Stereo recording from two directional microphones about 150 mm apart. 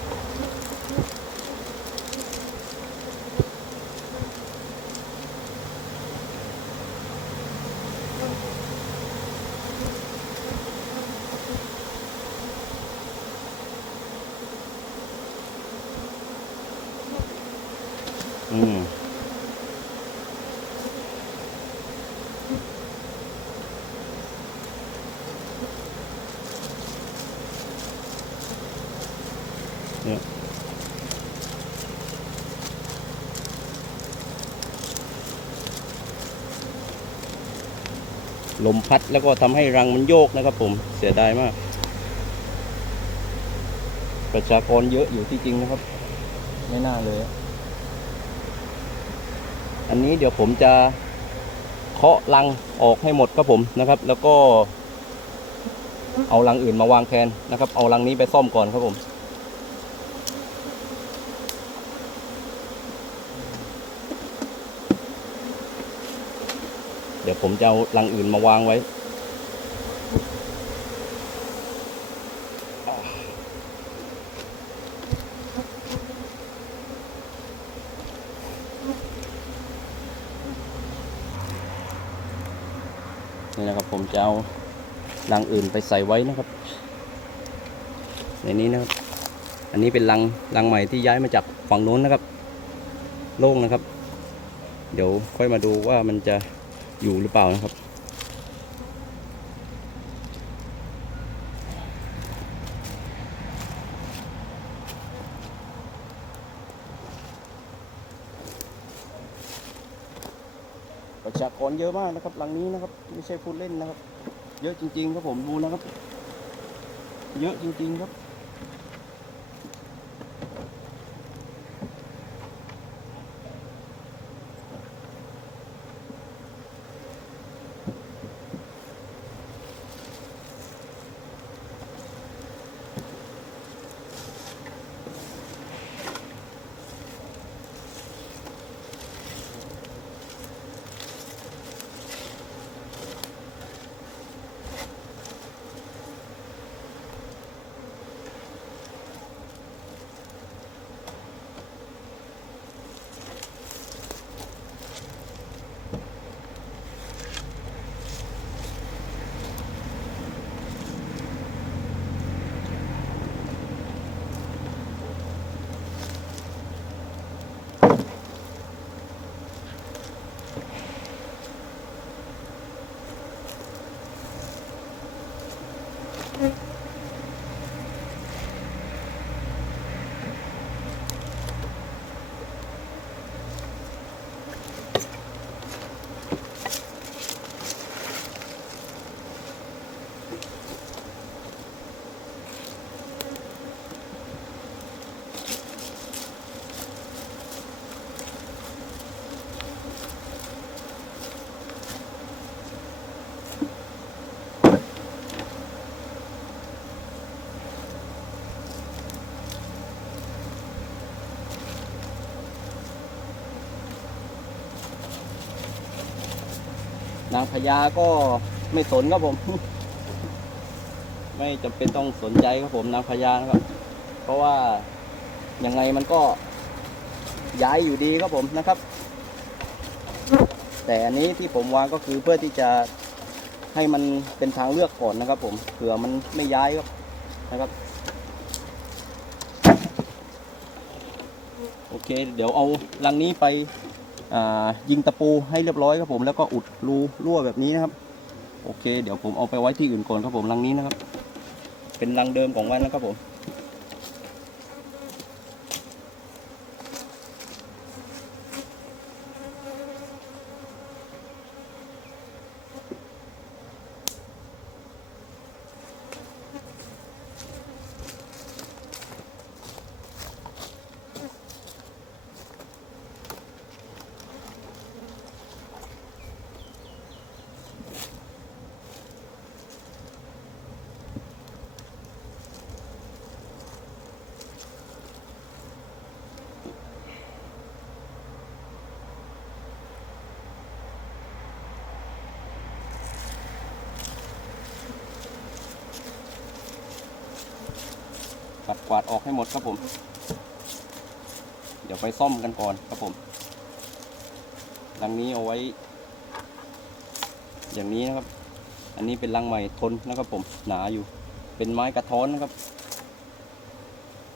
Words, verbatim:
Hmm. Ya.ลมพัดแล้วก็ทำให้รังมันโยกนะครับผมเสียดายมากประชากรเยอะอยู่ที่จริงนะครับไม่น่าเลยอันนี้เดี๋ยวผมจะเคาะรังออกให้หมดครับผมนะครับแล้วก็เอารังอื่นมาวางแทนนะครับเอารังนี้ไปซ่อมก่อนครับผมเดี๋ยวผมจะเอารังอื่นมาวางไว้นี่นะครับผมจะเอารังอื่นไปใส่ไว้นะครับในนี้นะครับอันนี้เป็นรังรังใหม่ที่ย้ายมาจากฝั่งโน้นนะครับโล่งนะครับเดี๋ยวค่อยมาดูว่ามันจะอยู่หรือเปล่านะครับประชากรเยอะมากนะครับรังนี้นะครับไม่ใช่พูดเล่นนะครับเยอะจริงๆครับผมดูนะครับเยอะจริงๆครับ นางพญาก็ไม่สนครับผม ไม่จำเป็นต้องสนใจครับผมนางพญานะครับเพราะว่ายังไงมันก็ย้ายอยู่ดีครับผมนะครับแต่อันนี้ที่ผมวางก็คือเพื่อที่จะให้มันเป็นทางเลือกก่อนนะครับผมเผื่อมันไม่ย้ายครับนะครับโอเคเดี๋ยวเอารังนี้ไปยิงตะปูให้เรียบร้อยครับผมแล้วก็อุดรูรั่วแบบนี้นะครับโอเคเดี๋ยวผมเอาไปไว้ที่อื่นก่อนครับผมรังนี้นะครับเป็นรังเดิมของมันนะครับผมปัดกวาดออกให้หมดครับผมเดี๋ยวไปซ่อมกันก่อนครับผมรังนี้เอาไว้อย่างนี้นะครับอันนี้เป็นรังใหม่ทนนะครับผมหนาอยู่เป็นไม้กระท้อนนะครับ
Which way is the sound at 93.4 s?
90° left.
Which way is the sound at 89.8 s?
90° left.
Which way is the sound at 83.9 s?
30° left (ahead or behind).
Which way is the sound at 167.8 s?
10° right (ahead or behind).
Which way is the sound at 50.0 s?
60° left (ahead or behind).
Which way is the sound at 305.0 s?
35° left (ahead or behind).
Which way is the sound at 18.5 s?
55° left (ahead or behind).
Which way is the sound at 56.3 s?
45° left (ahead or behind).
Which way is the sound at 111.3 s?
25° left (ahead or behind).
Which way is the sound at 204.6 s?
Centre (ahead or behind).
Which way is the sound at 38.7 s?
70° left (ahead or behind).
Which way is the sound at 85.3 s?
20° left (ahead or behind).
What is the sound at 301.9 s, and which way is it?
Speech, 40° left (ahead or behind).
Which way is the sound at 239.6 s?
10° left (ahead or behind).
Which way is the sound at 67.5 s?
55° left (ahead or behind).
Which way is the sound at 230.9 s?
25° left (ahead or behind).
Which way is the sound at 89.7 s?
90° left.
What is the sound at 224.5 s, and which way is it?
Vehicle, 35° left (ahead or behind).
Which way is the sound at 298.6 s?
35° left (ahead or behind).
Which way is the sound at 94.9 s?
90° left.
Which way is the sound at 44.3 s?
55° left (ahead or behind).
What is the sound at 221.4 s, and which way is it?
Speech, 40° left (ahead or behind).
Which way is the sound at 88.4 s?
70° left (ahead or behind).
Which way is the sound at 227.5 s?
25° left (ahead or behind).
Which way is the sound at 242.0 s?
40° left (ahead or behind).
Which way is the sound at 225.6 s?
30° left (ahead or behind).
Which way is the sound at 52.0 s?
50° left (ahead or behind).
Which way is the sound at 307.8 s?
40° left (ahead or behind).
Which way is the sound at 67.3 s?
65° left (ahead or behind).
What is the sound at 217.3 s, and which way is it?
Speech, 30° left (ahead or behind).